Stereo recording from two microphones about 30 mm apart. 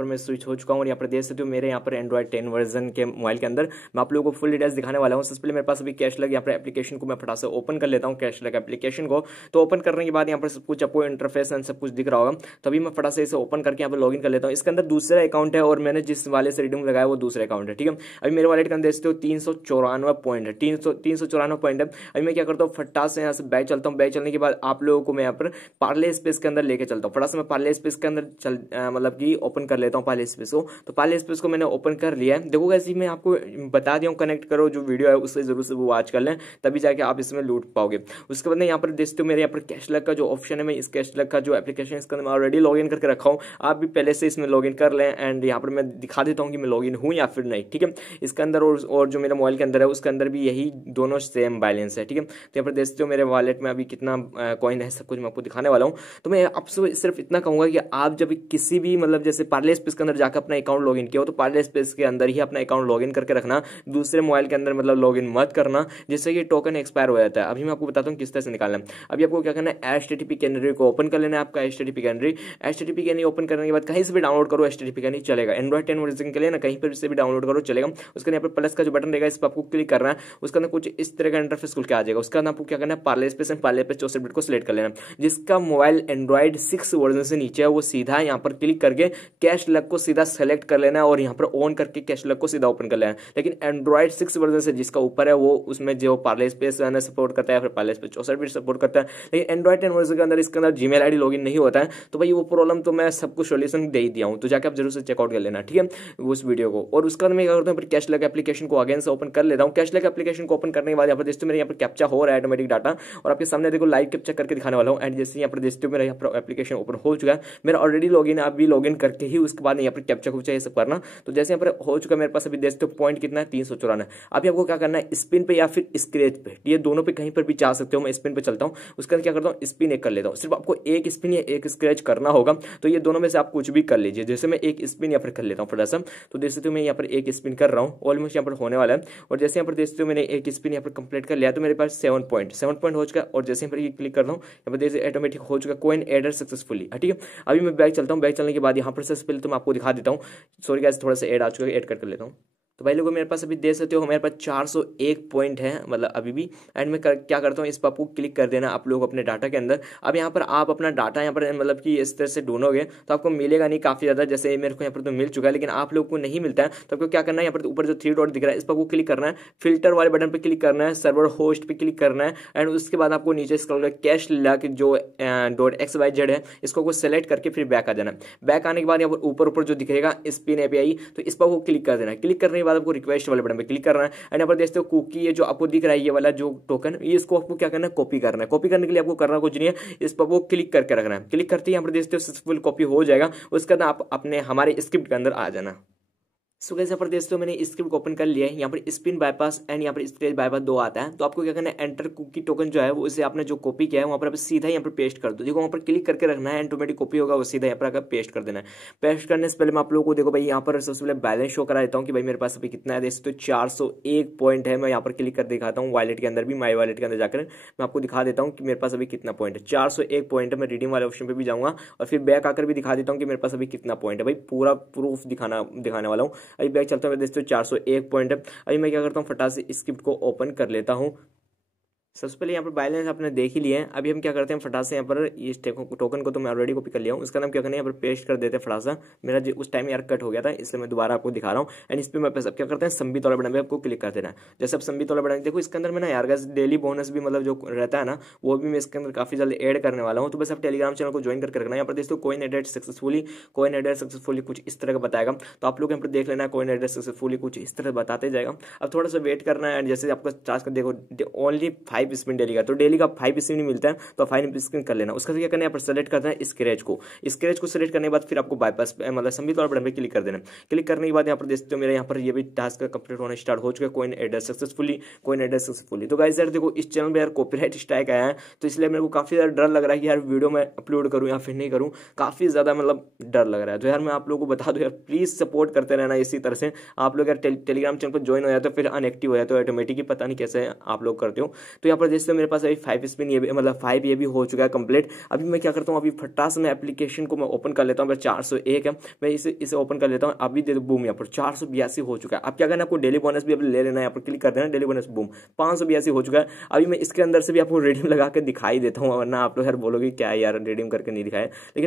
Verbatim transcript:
मैं स्विच हो चुका हूँ और यहाँ पर देख सकते हो मेरे यहाँ पर एंड्रॉइड टेन वर्जन के मोबाइल के अंदर मैं आप लोगों को फुल डिटेल्स दिखाने वाला हूँ। सबसे पहले मेरे पास अभी कैशलॉग यहाँ पर एप्लीकेशन को मैं फटाक से ओपन कर लेता हूँ, कैशलॉग एप्लीकेशन को। तो ओपन करने के बाद यहाँ पर सब कुछ आपको इंटरफेस एंड सब कुछ दिख रहा होगा। तो अभी मैं फटाक से इसे ओपन करके यहाँ पर लॉगिन कर लेता हूँ। इसके अंदर दूसरा अकाउंट है और मैंने जिस वाले से रिडीम लगाया वो दूसरा अकाउंट है, ठीक है। अभी मेरे वॉलेट के अंदर देखते हो तीन सौ चौरानवे पॉइंट है, तीन सौ तीन सौ चौरानवे पॉइंट है। अभी मैं क्या करता हूँ, फटाक से यहाँ से बैक चलता हूँ। बैक चलने के बाद आप लोगों को मैं यहाँ पर पार्ले स्पेस के अंदर लेके चलता हूँ। फटाक से मैं पार्ले स्पेस के अंदर चल मतलब कि ओपन कर लेता हूँ पार्ले स्पेस को। तो पार्ले स्पेस को मैंने ओपन कर लिया है। देखो ऐसे मैं आपको बता दिया हूँ, कनेक्ट करो, जो वीडियो है उससे जरूर से वो वॉच कर लें, तभी जाके आप इसमें लूट पाओगे। उसके बाद यहाँ पर देखते हो मेरे यहाँ पर कैशलॉग का जो ऑप्शन है, मैं इस कैशलॉग का जो एप्लीकेशन इसके अंदर मैं ऑलरेडी लॉगिन करके रखा हूँ। आप भी पहले से इसमें लॉगिन कर लें एंड यहाँ पर मैं दिखा देता हूँ कि मैं लॉगिन हूँ या फिर नहीं, ठीक है। इसके अंदर और, और जो मेरा मोबाइल के अंदर है उसके अंदर भी यही दोनों सेम बैलेंस है, ठीक है। तो यहाँ पर देखते हो मेरे वॉलेट में अभी कितना कॉइन है, सब कुछ मैं आपको दिखाने वाला हूँ। तो मैं आपसे सिर्फ इतना कहूँगा कि आप जब किसी भी मतलब जैसे पार्ले स्पेस के अंदर जाकर अपना अकाउंट लॉगिन किया हो तो पार्ले स्पेस के अंदर ही अपना अकाउंट लॉगिन करके रखना, दूसरे मोबाइल के अंदर मतलब लॉगिन मत करना, जिससे कि टोकन एक्सपायर हो जाता है। अभी मैं आपको बताता हूँ किस तरह से निकालना है। अभी आपको क्या करना है, H T T P canary को ओपन कर लेना है। आपका H T T P canary H T T P canary open करने के बाद कहीं से भी डाउनलोड करो, H T T P canary चलेगा। एंड्रॉइड टेन वर्जन के लिए ना कहीं पर से भी डाउनलोड करो चलेगा। उसके यहाँ पर प्लस का जो बटन रहेगा इस पर आपको क्लिक करना है। उसके अंदर कुछ इस तरह का इंटरफेस खुल के आ जाएगा। उसके अंदर आपको क्या करना है, पार्ले स्पेस एंड पार्ले पे चौसठ बिट को सिलेक्ट कर लेना। जिसका मोबाइल एंड्रॉइड सिक्स वर्जन से नीचे है वो सीधा यहाँ पर क्लिक करके कैशलॉग को सीधा सेलेक्ट कर लेना है और यहाँ पर ऑन करके कैशलॉग को सीधा ओपन कर लेना है। लेकिन एंड्रॉइड सिक्स वर्जन से जिसका ऊपर है वो उसमें जो पार्ले स्पेस सपोर्ट करता है, फिर पार्ले स्पेस चौसठ बिट सपोर्ट करता है। लेकिन एंड्रॉइड टेन वर्जन के अंदर इसके अंदर जीमेल आईडी लॉगिन नहीं होता है। तो भाई वो प्रॉब्लम तो मैं सबको सोल्यूशन दे ही दिया हूँ, तो जाकर आप जरूर से चेकआउट कर लेना, ठीक है, उस वीडियो को। और उसके बाद मैं क्या करता हूँ, फिर कैशलॉग एप्लीकेशन को अगेन से ओपन कर लेता हूँ। कैशलॉग एप्लीकेशन को ओपन करने के बाद यहाँ पर देखते हो मेरे यहाँ पर कैप्चा हो रहा है ऑटोमेटिक डाटा, और आपके सामने देखो लाइव कैप्चा करके दिखाने वाला हूँ। एंड जैसे यहाँ पर देखते हो मेरा यहाँ पर एप्लीकेशन ओपन हो चुका है। मेरा ऑलरेडी लॉगिन है, आप भी लॉगिन करके ही उसके बाद यहाँ पर कैप्चा कुछ सब करना। तो जैसे यहाँ पर हो चुका मेरे पास, अभी देखते हो पॉइंट कितना है, तीन सौ चौरानवे। अभी आपको क्या करना है, स्पिन पे या फिर स्क्रैच पे, ये दोनों पे कहीं पर भी जा सकते हो। मैं स्पिन पे चलता हूँ, उसके बाद क्या करता हूँ, स्पिन एक कर लेता हूँ। सिर्फ आपको एक स्पिन या एक स्क्रैच करना होगा, तो ये दोनों में से आप कुछ भी कर लीजिए। जैसे मैं एक स्पिन यहाँ पर कर लेता हूँ फटाफट से। तो देख सकते हो मैं यहाँ पर एक स्पिन कर रहा हूँ, ऑलमोस्ट यहाँ पर होने वाला है। और जैसे यहाँ पर देखते हो मैंने एक स्पिन यहाँ पर कंप्लीट कर लिया, तो मेरे पास सेवन पॉइंट सेवन पॉइंट हो चुका। और जैसे यहाँ पर क्लिक करता हूँ, यहाँ पर देखिए ऑटोमेटिक हो चुका, कॉइन एडर सक्सेसफुली, ठीक है। अभी मैं बैक चलता हूँ। बैक चलने के बाद यहाँ पर सबसे पहले तो मैं आपको दिखा देता हूँ, सॉरी गाइस थोड़ा सा ऐड आ चुका है, ऐड कर लेता हूँ। तो भाई लोगों मेरे पास अभी देख सकते हो मेरे पास चार सौ एक पॉइंट है, मतलब अभी भी एंड में कर, क्या करता हूँ, इस पर आपको क्लिक कर देना आप लोग अपने डाटा के अंदर। अब यहाँ पर आप अपना डाटा यहाँ पर मतलब कि इस तरह से ढूंढोगे तो आपको मिलेगा नहीं काफ़ी ज़्यादा, जैसे मेरे को यहाँ पर तो मिल चुका है, लेकिन आप लोग को नहीं मिलता है तो आपको क्या करना है, यहाँ पर ऊपर जो थ्री डॉट दिख रहा है इस पर आपको क्लिक करना है, फिल्टर वाले बटन पर क्लिक करना है, सर्वर होस्ट पर क्लिक करना है, एंड उसके बाद आपको नीचे स्क्रॉल कर कैश लॉक जो डॉट एक्स वाई जेड है इसको आपको सेलेक्ट करके फिर बैक आ जाना। बैक आने के बाद यहाँ पर ऊपर ऊपर जो दिखेगा स्पिन एपीआई, तो इस पर आपको क्लिक कर देना। क्लिक करने के बाद आपको रिक्वेस्ट वाले बटन पर क्लिक करना है, एंड यहाँ पर देखते हो कुकी ये जो आपको दिख रहा है ये वाला जो टोकन, ये इसको आपको क्या करना है, कॉपी करना है। कॉपी करने के लिए आपको करना कुछ नहीं है, इस पर वो क्लिक करके रखना है। क्लिक करते ही यहाँ पर देखते हो सक्सेसफुल कॉपी हो जाएगा। उसके बाद आप अपने हमारे स्क्रिप्ट के अंदर आ जाना। सो गाइस यहाँ पर देखते हो मैंने स्क्रिप्ट ओपन कर लिया है। यहाँ पर स्पिन बाईपास एंड यहाँ पर स्टेज बाईपास दो आता है, तो आपको क्या करना है, एंटर कुकी टोकन जो है वो उसे आपने जो कॉपी किया है वहाँ पर आप सीधा यहाँ पर पेस्ट कर दो। देखो वहाँ पर क्लिक करके रखना है, ऑटोमेटिक कॉपी होगा, वो सीधा यहाँ पर आकर पेस्ट कर देना है। पेस्ट करने से पहले मैं आप लोगों को देखो भाई यहाँ पर सबसे पहले बैलेंस शो करा देता हूँ कि भाई मेरे पास अभी कितना है। देखते तो चार सौ एक पॉइंट है। मैं यहाँ पर क्लिक कर दिखाता हूँ वॉलेट के अंदर भी, माई वॉलेट के अंदर जाकर मैं आपको दिखा देता हूँ कि मेरे पास अभी कितना पॉइंट है। चार सौ एक पॉइंट है। मैं रिडीम वाले ऑप्शन पर भी जाऊँगा और फिर बैक आकर भी दिखा देता हूँ कि मेरे पास अभी कितना पॉइंट है। भाई पूरा प्रूफ दिखाना दिखाने वाला हूँ। अभी बैक चलता हूँ, तो चार सौ एक पॉइंट है। अभी मैं क्या करता हूँ, फटाक से स्क्रिप्ट को ओपन कर लेता हूँ। सबसे पहले यहाँ पर बैलेंस आपने देख ही लिया है। अभी हम क्या करते हैं, फटाक से यहाँ पर इस टोकन को तो मैं ऑलरेडी कॉपी कर लिया हूँ, उसका नाम क्या करना है, यहाँ पर पेस्ट कर देते हैं फटाक सा। मेरा उस टाइम यार कट हो गया था, इसलिए मैं दोबारा आपको दिखा रहा हूँ। एंड इस पर मैं सब क्या करते हैं, संबित वाला बटन पे आपको क्लिक कर देना। जैसे आप संबित वाला बटन देखो, इसके अंदर मैं ना यार गाइस डेली बोनस भी मतलब जो रहता है ना, वो भी मैं इसके अंदर काफी जल्द ऐड करने वाला हूँ। तो बस आप टेलीग्राम चैनल को ज्वाइन करके रखना। यहाँ पर देखो coin added successfully, coin added successfully कुछ इस तरह का बताएगा, तो आप लोग यहाँ पर देख लेना कॉइन एडेड सक्सेसफुली कुछ इस तरह बताते जाएगा। अब थोड़ा सा वेट करना है। जैसे आपका टास्क देखो ओनली फाइव स्पिन डेली का, तो डेली का फाइव स्पिन मिलता है, तो फाइव स्पिन कर लेना। उसका क्या करना है, यहाँ पर सेलेक्ट करना है स्क्रैच को। स्क्रैच को सेलेक्ट करने के बाद फिर आपको बाईपास मतलब संबित वाला बटन पे क्लिक कर देना। क्लिक करने के बाद यहाँ पर देखते हो मेरा यहाँ पर ये भी टास्क कंप्लीट होना स्टार्ट हो चुका है, coin added successfully, coin added successfully. तो गाइस यार देखो इस चैनल पे यार कॉपीराइट स्ट्राइक आया है, तो इसलिए मेरे को काफी ज्यादा डर लग रहा है कि यार वीडियो में अपलोड करूँ या फिर नहीं करूँ, काफी ज्यादा मतलब डर लग रहा है। तो यार मैं आप लोगों को बता दूं यार, प्लीज सपोर्ट करते रहना इसी तरह से। आप लोग यार टेलीग्राम चैनल पर ज्वाइन हो जाते हो फिर अनएक्टिव हो जाते हो ऑटोमेटिक ही, पता नहीं कैसे आप लोग करते हो। तो यहाँ पर देखते हो मेरे पास अभी फाइव स्पिन ये मतलब फाइव ये भी हो चुका है कंप्लीट। अभी मैं क्या करता हूँ, अभी फटास में एप्लीकेशन को मैं ओपन कर लेता हूँ। चार सौ एक है, मैं इसे इसे ओपन कर लेता हूँ। अभी दे बूम यहाँ पर चार सौ बयासी हो चुका है। अब क्या करना है, आपको डेली बोनस भी अभी ले लेना है। यहाँ पर क्लिक कर देना, डेली बोनस बूम पाँच सौ बयासी हो चुका है। अभी मैं इसके अंदर से भी आपको रिडीम लगा के दिखाई देता हूँ, वरना आप लोग यार बोलोगे क्या यार रिडीम करके नहीं दिखाया। लेकिन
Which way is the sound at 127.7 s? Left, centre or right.
Left.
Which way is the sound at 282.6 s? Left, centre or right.
Centre.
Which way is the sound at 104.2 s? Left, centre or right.
Centre.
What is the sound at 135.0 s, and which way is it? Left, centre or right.
Speech, left.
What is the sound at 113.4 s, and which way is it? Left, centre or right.
Speech, left.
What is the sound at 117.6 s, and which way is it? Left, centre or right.
A man's voice, left.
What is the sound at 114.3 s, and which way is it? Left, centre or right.
Speech, left.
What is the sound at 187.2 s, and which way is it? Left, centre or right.
Speech, left.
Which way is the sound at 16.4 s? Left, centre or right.
Left.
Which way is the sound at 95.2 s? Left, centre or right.
Left.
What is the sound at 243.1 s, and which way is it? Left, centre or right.
Speech, left.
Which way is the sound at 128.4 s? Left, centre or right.
Left.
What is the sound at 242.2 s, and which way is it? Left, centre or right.
Speech, left.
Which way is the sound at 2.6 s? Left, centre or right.
Left.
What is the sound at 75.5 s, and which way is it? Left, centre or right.
Speech, left.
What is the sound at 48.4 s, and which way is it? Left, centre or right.
A man's voice, centre.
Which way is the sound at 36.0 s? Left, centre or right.
Left.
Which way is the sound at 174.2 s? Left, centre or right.
Left.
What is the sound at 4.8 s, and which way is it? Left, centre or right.
Speech, left.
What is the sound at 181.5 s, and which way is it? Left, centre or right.
Speech, left.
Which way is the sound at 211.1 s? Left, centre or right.
Left.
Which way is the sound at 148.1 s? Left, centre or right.
Left.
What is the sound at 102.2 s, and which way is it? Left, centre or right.
Speech, centre.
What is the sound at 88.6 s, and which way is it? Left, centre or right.
Speech, left.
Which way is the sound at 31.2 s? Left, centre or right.
Left.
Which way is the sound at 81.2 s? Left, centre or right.
Left.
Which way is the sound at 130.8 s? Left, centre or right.
Left.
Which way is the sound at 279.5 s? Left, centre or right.
Centre.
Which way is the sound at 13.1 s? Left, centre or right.
Left.